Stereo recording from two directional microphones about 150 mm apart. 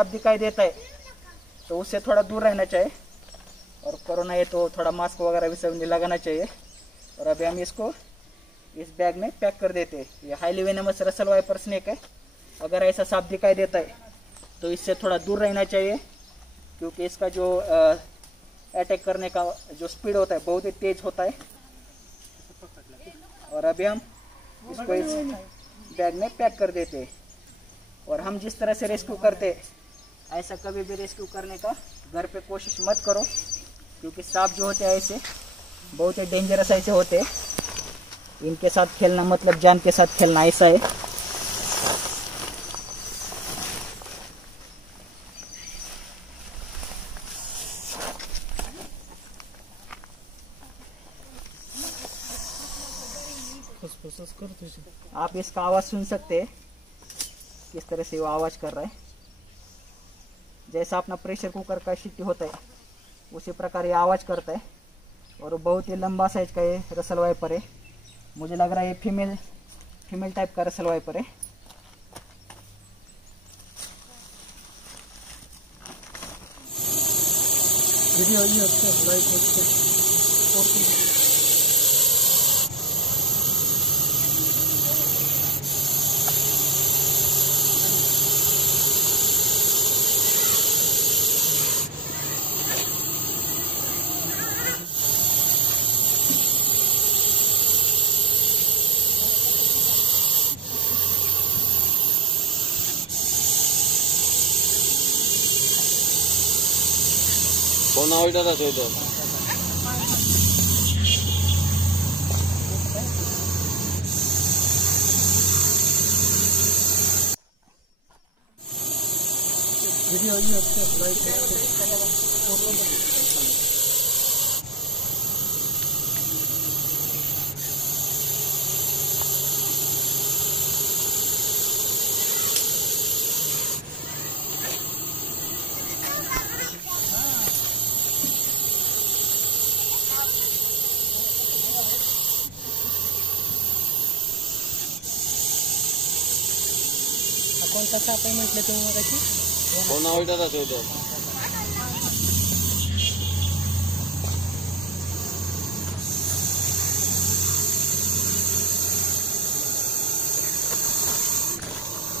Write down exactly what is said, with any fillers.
आप दिखाई देता है तो उससे थोड़ा दूर रहना चाहिए, और कोरोना है तो थोड़ा मास्क वगैरह भी सब लगाना चाहिए। और अभी हम इसको इस बैग में पैक कर देते हैं। ये highly venomous Russell viper snake है। अगर ऐसा सांप दिखाई देता है तो इससे थोड़ा दूर रहना चाहिए, क्योंकि इसका जो अटैक करने का जो स्पीड होता है बहुत ही तेज होता है। और अभी हम इसको इस बैग में पैक कर देते हैं। और हम जिस तरह से रेस्क्यू करते हैं ऐसा कभी भी रेस्क्यू करने का घर पे कोशिश मत करो, क्योंकि सांप जो होते हैं ऐसे बहुत ही डेंजरस ऐसे होते हैं। इनके साथ खेलना मतलब जान के साथ खेलना ऐसा है। आप इसका आवाज सुन सकते हैं, किस तरह से वो आवाज कर रहा है। जैसा अपना प्रेशर कुकर का सीटी होता है उसी प्रकार ये आवाज करता है। और वो बहुत ही लंबा साइज का ये रसल वाइपर है। मुझे लग रहा है ये फीमेल फीमेल टाइप का रसल वाइपर है। वीडियो ये কোন ওইটা আছে ওইটা ভিডিও এই হচ্ছে লাইভ कोणता साप आहे म्हटलं तुम्ही मगाशी? कोण ओइडा आहे तो?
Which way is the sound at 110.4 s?
Centre (ahead or behind).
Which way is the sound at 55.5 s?
15° right (ahead or behind).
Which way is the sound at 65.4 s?
10° right (ahead or behind).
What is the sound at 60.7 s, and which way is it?
Speech, 5° right (ahead or behind).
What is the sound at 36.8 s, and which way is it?
Speech, 20° right (ahead or behind).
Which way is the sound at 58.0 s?
15° right (ahead or behind).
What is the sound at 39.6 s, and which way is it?
Speech, 45° right (ahead or behind).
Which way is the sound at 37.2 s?
Centre (ahead or behind).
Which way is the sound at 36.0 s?
30° right (ahead or behind).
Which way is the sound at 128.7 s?
Centre (ahead or behind).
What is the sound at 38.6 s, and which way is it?
Speech, 35° right (ahead or behind).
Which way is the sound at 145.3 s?
Centre (ahead or behind).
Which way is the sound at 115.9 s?
5° left (ahead or behind).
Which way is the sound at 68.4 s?
10° left (ahead or behind).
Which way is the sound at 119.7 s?
Centre (ahead or behind).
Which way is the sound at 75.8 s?
15° left (ahead or behind).